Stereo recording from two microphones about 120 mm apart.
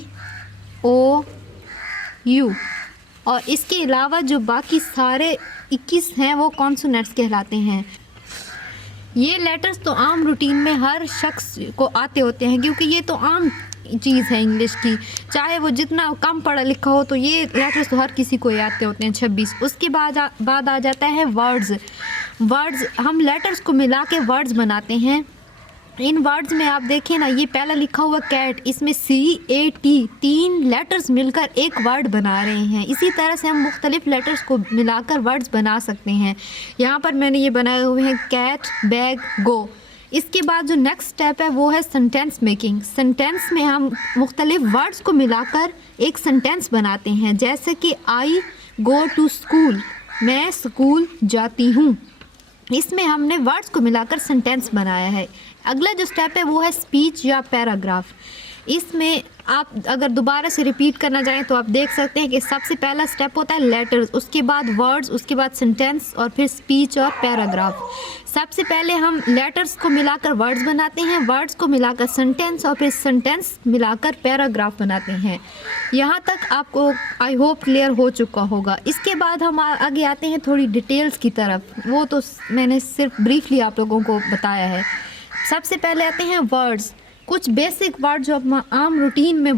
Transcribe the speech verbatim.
ओ you. और इसके अलावा जो बाकी सारे इक्कीस हैं वो कॉन्सोनेंट्स कहलाते हैं। ये लेटर्स तो आम रूटीन में हर शख्स को आते होते हैं, क्योंकि ये तो आम चीज़ है इंग्लिश की, चाहे वो जितना कम पढ़ा लिखा हो, तो ये लेटर्स तो हर किसी को आते होते हैं छब्बीस। उसके बाद आ, बाद आ जाता है वर्ड्स। वर्ड्स हम लेटर्स को मिला के वर्ड्स बनाते हैं। इन वर्ड्स में आप देखें ना, ये पहला लिखा हुआ कैट, इसमें सी ए टी तीन लेटर्स मिलकर एक वर्ड बना रहे हैं। इसी तरह से हम मुख्तलिफ लेटर्स को मिलाकर वर्ड्स बना सकते हैं। यहाँ पर मैंने ये बनाए हुए हैं कैट, बैग, गो। इसके बाद जो नेक्स्ट स्टेप है वो है सेंटेंस मेकिंग। सेंटेंस में हम मुख्तलिफ वर्ड्स को मिलाकर एक सेंटेंस बनाते हैं, जैसे कि आई गो टू स्कूल, मैं स्कूल जाती हूँ। इसमें हमने वर्ड्स को मिलाकर सेंटेंस बनाया है। अगला जो स्टेप है वो है स्पीच या पैराग्राफ। इसमें आप अगर दोबारा से रिपीट करना चाहें तो आप देख सकते हैं कि सबसे पहला स्टेप होता है लेटर्स, उसके बाद वर्ड्स, उसके बाद सेंटेंस और फिर स्पीच और पैराग्राफ। सबसे पहले हम लेटर्स को मिलाकर वर्ड्स बनाते हैं, वर्ड्स को मिलाकर सेंटेंस और फिर सेंटेंस मिलाकर पैराग्राफ बनाते हैं। यहाँ तक आपको आई होप क्लियर हो चुका होगा। इसके बाद हम आगे आते हैं थोड़ी डिटेल्स की तरफ, वो तो मैंने सिर्फ ब्रीफली आप लोगों को बताया है। सबसे पहले आते हैं वर्ड्स। कुछ बेसिक वर्ड जो हम आम रूटीन में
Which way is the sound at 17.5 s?
15° left (ahead or behind).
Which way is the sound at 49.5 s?
25° left (ahead or behind).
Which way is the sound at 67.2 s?
45° left (ahead or behind).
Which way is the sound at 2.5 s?
20° left (ahead or behind).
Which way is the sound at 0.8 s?
40° left (ahead or behind).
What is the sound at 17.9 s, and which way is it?
A woman's voice, 40° left (ahead or behind).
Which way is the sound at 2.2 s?
40° left (ahead or behind).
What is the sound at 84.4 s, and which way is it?
Speech, 40° left (ahead or behind).